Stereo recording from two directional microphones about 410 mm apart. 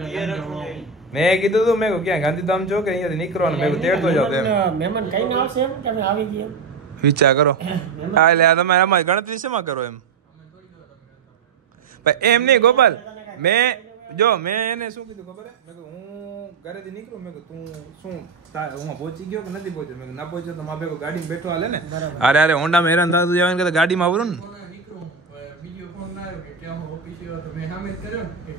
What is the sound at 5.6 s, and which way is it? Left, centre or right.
Speech, right.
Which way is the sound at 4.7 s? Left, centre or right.
Right.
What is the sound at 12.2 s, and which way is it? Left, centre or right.
A man's voice, right.